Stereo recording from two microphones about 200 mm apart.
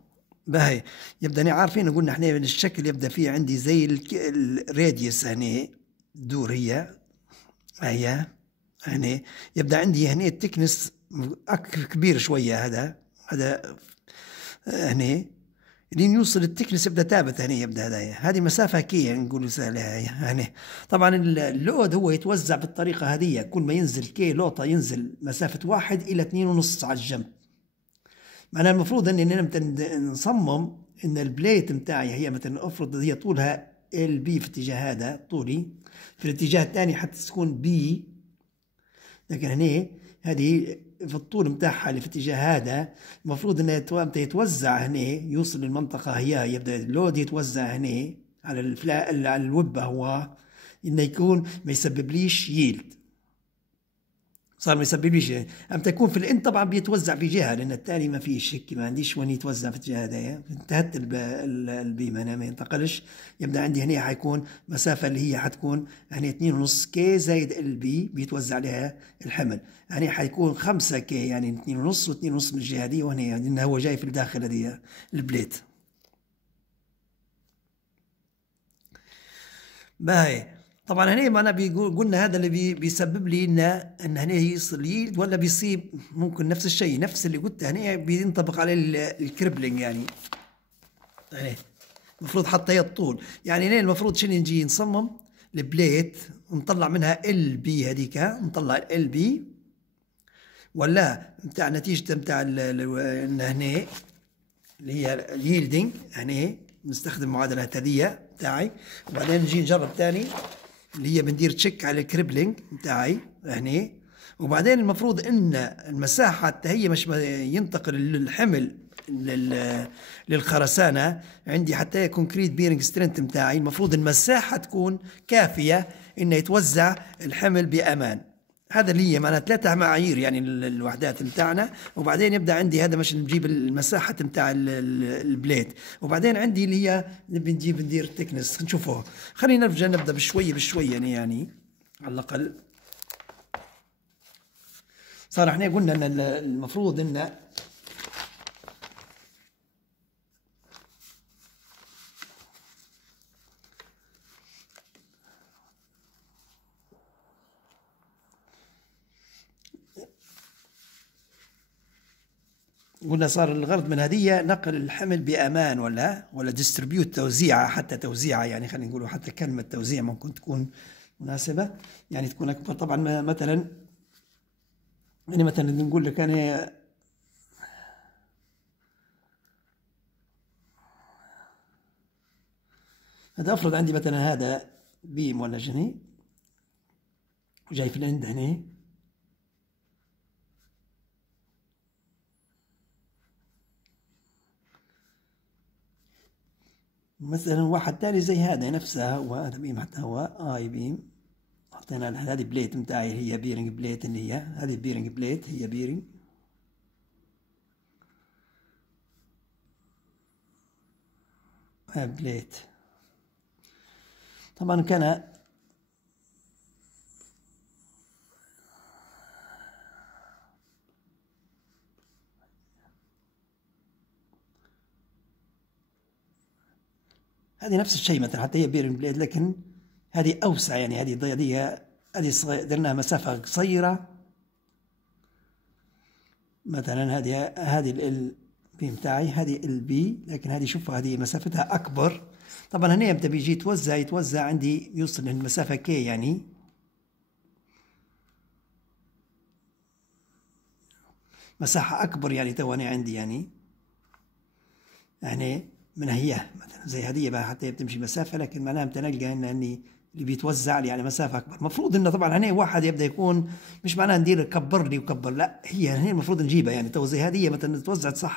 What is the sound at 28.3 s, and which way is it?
A man's voice, 40° left (ahead or behind).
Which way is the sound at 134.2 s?
60° left (ahead or behind).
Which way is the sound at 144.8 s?
45° left (ahead or behind).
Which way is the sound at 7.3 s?
60° left (ahead or behind).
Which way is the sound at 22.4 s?
40° left (ahead or behind).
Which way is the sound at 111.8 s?
60° left (ahead or behind).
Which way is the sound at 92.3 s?
55° left (ahead or behind).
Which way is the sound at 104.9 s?
50° left (ahead or behind).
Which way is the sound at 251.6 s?
40° left (ahead or behind).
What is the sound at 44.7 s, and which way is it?
Speech, 40° left (ahead or behind).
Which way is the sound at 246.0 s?
40° left (ahead or behind).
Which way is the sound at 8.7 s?
60° left (ahead or behind).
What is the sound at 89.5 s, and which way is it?
A man's voice, 55° left (ahead or behind).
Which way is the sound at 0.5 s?
60° left (ahead or behind).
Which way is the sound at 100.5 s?
55° left (ahead or behind).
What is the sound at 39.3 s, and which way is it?
A man's voice, 40° left (ahead or behind).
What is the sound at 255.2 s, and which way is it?
Speech, 35° left (ahead or behind).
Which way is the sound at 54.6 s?
45° left (ahead or behind).